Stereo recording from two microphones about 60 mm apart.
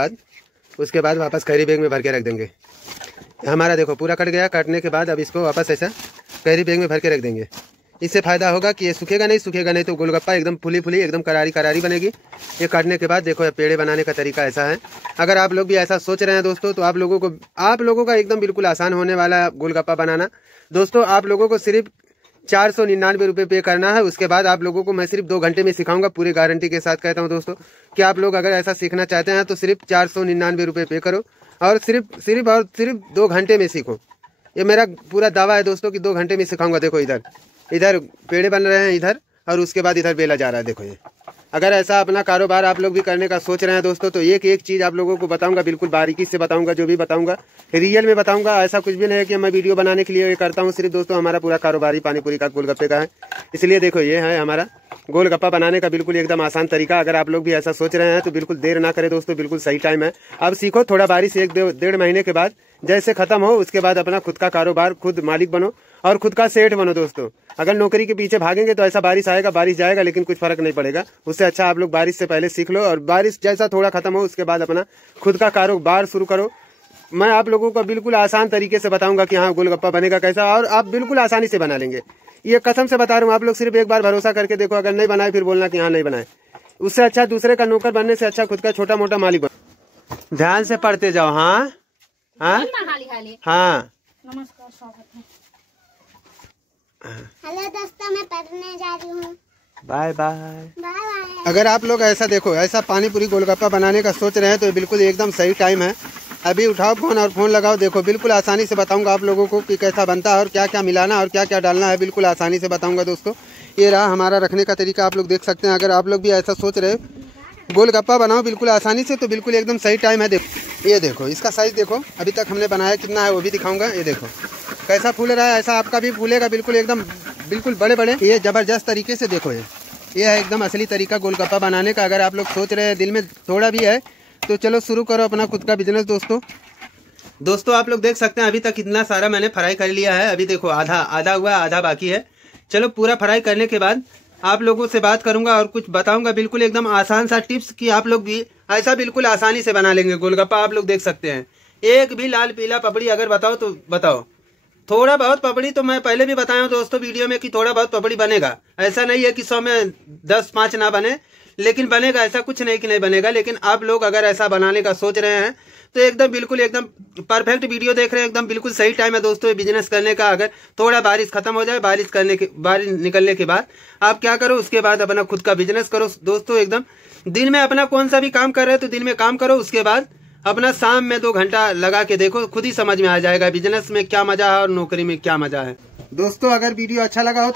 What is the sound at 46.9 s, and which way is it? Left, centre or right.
Speech, right.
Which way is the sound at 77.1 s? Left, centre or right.
Right.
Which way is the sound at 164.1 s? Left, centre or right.
Centre.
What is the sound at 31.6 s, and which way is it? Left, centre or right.
Speech, centre.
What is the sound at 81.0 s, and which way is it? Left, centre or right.
Speech, right.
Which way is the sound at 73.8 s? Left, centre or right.
Right.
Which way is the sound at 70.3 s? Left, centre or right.
Right.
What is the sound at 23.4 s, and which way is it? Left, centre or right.
Speech, right.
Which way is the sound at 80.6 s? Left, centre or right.
Right.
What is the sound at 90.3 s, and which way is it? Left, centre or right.
Speech, right.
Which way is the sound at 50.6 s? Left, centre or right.
Right.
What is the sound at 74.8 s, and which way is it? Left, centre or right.
Speech, right.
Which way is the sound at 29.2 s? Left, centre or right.
Centre.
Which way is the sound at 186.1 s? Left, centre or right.
Right.